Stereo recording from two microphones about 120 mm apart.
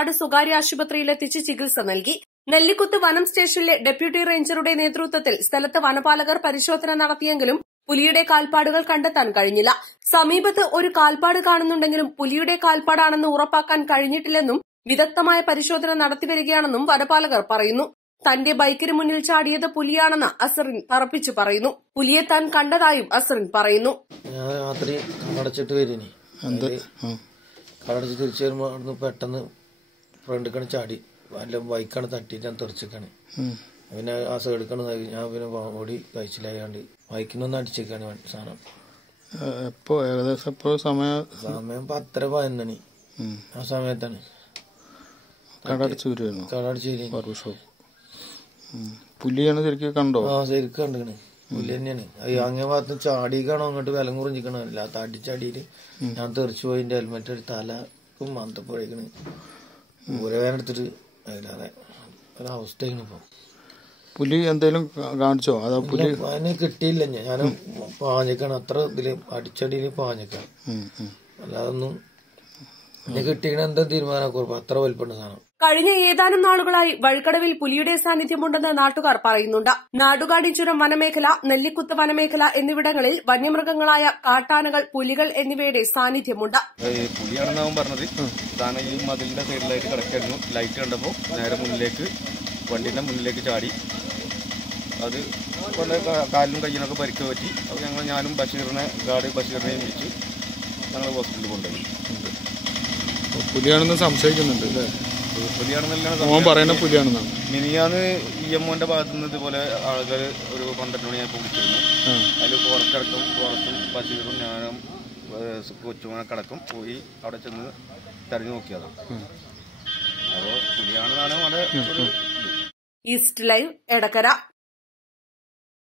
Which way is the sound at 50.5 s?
15° right (ahead or behind).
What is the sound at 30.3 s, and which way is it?
Speech, 15° right (ahead or behind).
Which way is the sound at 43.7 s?
15° right (ahead or behind).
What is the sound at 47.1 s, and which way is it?
A man's voice, centre (ahead or behind).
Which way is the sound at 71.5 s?
20° right (ahead or behind).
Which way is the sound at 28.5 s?
50° right (ahead or behind).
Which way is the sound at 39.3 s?
Centre (ahead or behind).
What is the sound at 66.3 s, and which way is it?
Speech, 20° right (ahead or behind).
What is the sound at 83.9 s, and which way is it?
A woman's voice, 25° left (ahead or behind).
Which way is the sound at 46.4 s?
15° right (ahead or behind).